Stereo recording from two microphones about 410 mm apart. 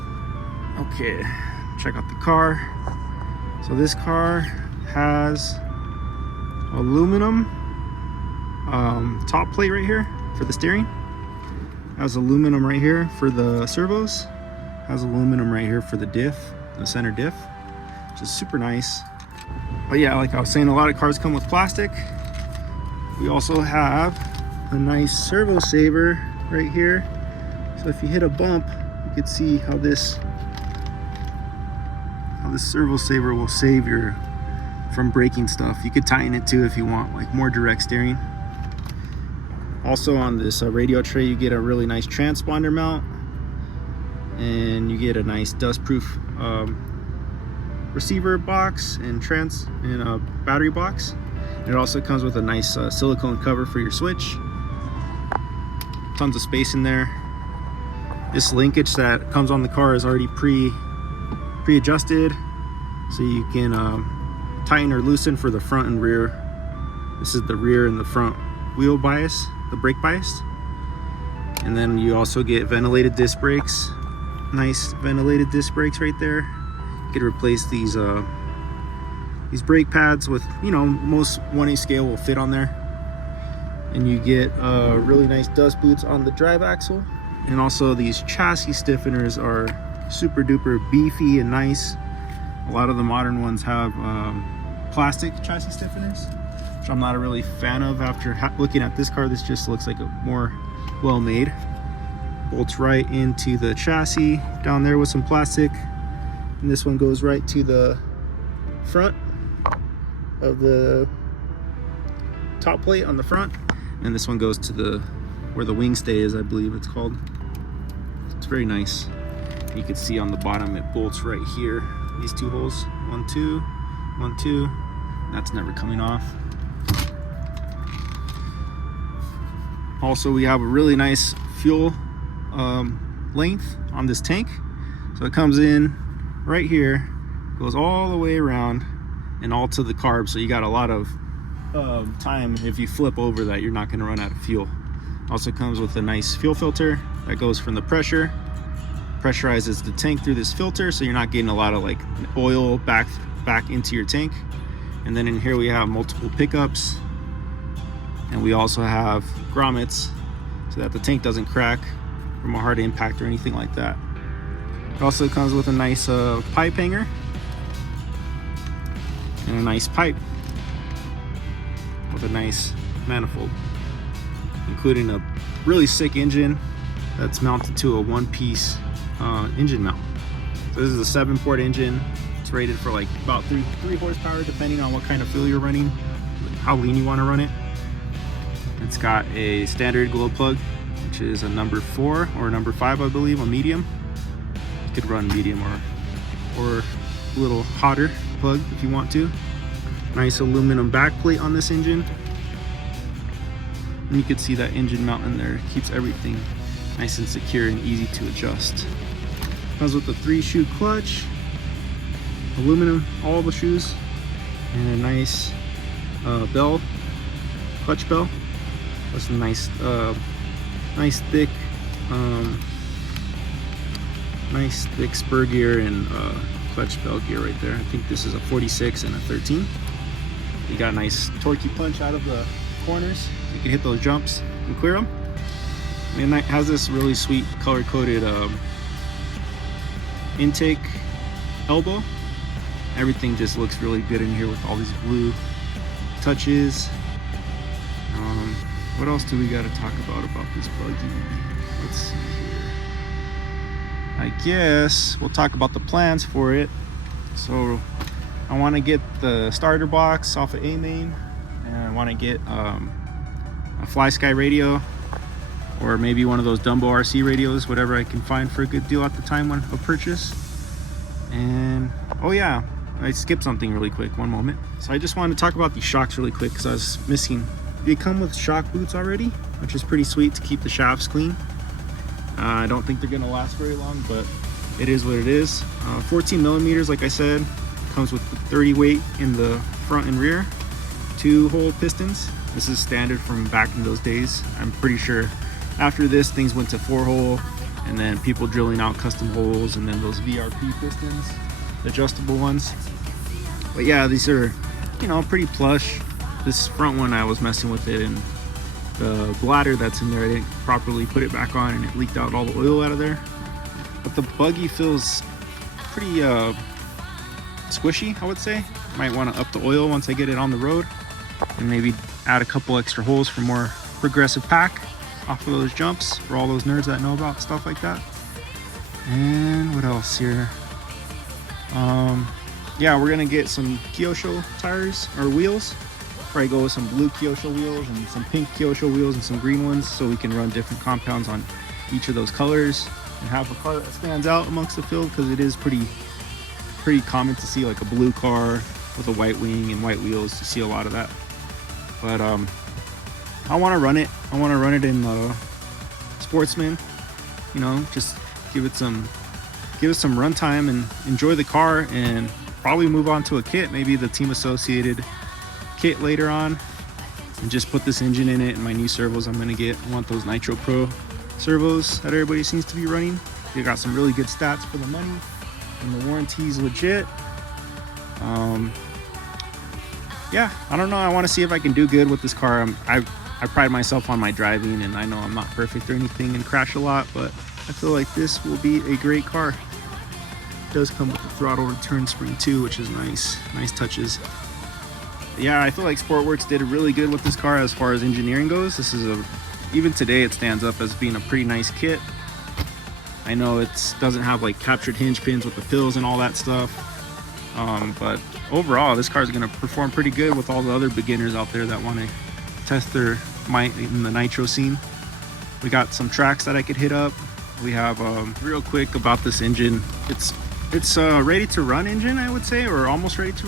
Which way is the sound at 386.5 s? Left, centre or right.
Centre.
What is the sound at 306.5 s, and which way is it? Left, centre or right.
Speech, centre.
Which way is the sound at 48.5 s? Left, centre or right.
Centre.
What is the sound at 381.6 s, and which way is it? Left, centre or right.
Speech, right.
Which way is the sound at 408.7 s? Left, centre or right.
Centre.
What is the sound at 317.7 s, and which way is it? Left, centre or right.
Speech, centre.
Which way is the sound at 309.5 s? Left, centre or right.
Centre.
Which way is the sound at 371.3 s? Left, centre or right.
Centre.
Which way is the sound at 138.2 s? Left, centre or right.
Centre.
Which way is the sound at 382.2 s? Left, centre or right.
Centre.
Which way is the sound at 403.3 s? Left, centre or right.
Centre.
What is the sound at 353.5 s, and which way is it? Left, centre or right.
Speech, centre.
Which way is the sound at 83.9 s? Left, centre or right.
Centre.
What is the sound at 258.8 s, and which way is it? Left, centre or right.
Speech, right.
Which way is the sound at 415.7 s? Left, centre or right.
Centre.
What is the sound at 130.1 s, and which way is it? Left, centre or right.
Speech, centre.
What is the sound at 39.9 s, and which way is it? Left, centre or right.
Speech, centre.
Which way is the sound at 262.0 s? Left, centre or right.
Right.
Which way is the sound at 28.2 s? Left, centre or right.
Left.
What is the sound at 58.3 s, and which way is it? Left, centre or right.
Speech, centre.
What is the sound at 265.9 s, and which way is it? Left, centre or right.
Speech, centre.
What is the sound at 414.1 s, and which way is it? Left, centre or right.
Speech, centre.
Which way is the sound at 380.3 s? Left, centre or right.
Centre.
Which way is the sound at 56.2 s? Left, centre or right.
Centre.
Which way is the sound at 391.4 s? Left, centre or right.
Centre.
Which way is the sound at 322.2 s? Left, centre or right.
Centre.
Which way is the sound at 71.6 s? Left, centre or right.
Centre.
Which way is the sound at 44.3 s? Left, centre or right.
Centre.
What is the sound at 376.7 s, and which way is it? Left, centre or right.
Speech, centre.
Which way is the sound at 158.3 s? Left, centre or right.
Centre.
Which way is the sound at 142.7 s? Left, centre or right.
Centre.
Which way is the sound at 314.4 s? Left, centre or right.
Centre.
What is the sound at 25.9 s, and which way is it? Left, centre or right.
Speech, left.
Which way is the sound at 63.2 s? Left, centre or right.
Centre.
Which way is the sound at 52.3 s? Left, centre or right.
Centre.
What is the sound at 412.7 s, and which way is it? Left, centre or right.
Speech, centre.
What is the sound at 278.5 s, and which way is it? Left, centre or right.
Speech, centre.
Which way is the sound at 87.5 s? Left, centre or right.
Centre.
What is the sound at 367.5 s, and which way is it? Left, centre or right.
Speech, centre.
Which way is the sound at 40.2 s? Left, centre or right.
Centre.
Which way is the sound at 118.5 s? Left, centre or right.
Centre.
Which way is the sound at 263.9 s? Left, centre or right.
Centre.